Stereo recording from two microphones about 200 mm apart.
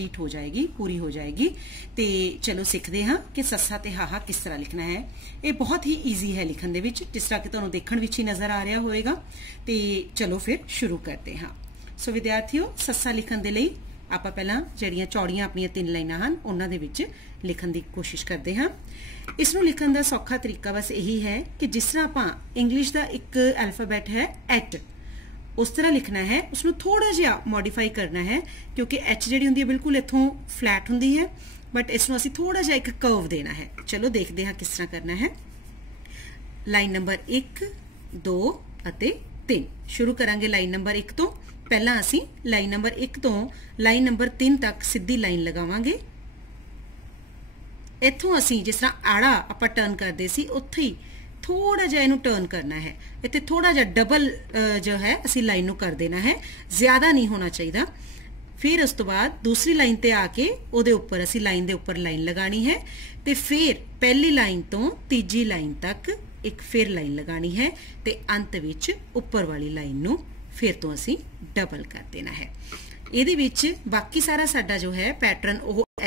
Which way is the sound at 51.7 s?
60° right (ahead or behind).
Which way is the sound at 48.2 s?
60° right (ahead or behind).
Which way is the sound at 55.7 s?
60° right (ahead or behind).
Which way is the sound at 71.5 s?
65° right (ahead or behind).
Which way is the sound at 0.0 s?
60° right (ahead or behind).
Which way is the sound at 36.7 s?
65° right (ahead or behind).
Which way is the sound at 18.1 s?
65° right (ahead or behind).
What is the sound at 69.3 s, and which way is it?
Speech, 60° right (ahead or behind).